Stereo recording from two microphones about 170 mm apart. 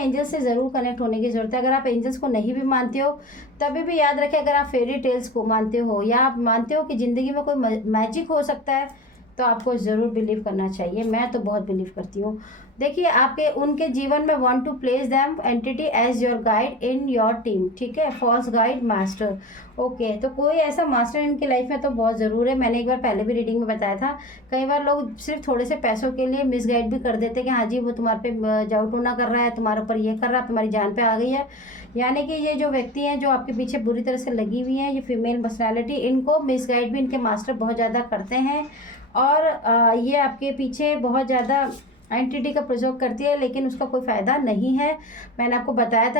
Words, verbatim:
Angel से ज़रूर connect होने की ज़रूरत है। अगर आप एंजल्स को नहीं भी मानते हो तभी भी याद रखें, अगर आप फेरी टेल्स को मानते हो या आप मानते हो कि ज़िंदगी में कोई मैजिक हो सकता है तो आपको ज़रूर बिलीव करना चाहिए। मैं तो बहुत बिलीव करती हूँ। देखिए आपके उनके जीवन में want to place them entity as your guide in your team, ठीक है, फॉल्स गाइड मास्टर। ओके, तो कोई ऐसा मास्टर इनकी लाइफ में तो बहुत ज़रूर है। मैंने एक बार पहले भी रीडिंग में बताया था, कई बार लोग सिर्फ थोड़े से पैसों के लिए मिसगाइड भी कर देते हैं कि हाँ जी वो तुम्हारे पे जाऊ टोना कर रहा है, तुम्हारे ऊपर ये कर रहा है, तुम्हारी जान पे आ गई है। यानी कि ये जो व्यक्ति हैं जो आपके पीछे बुरी तरह से लगी हुई हैं, ये फीमेल पर्सनैलिटी, इनको मिसगाइड भी इनके मास्टर बहुत ज़्यादा करते हैं और आ, ये आपके पीछे बहुत ज़्यादा एंटिटी का प्रयोग करती है, लेकिन उसका कोई फ़ायदा नहीं है। मैंने आपको बताया था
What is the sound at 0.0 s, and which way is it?
A woman's voice, 50° left (ahead or behind).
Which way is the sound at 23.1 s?
50° left (ahead or behind).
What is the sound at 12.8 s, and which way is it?
A woman's voice, 50° left (ahead or behind).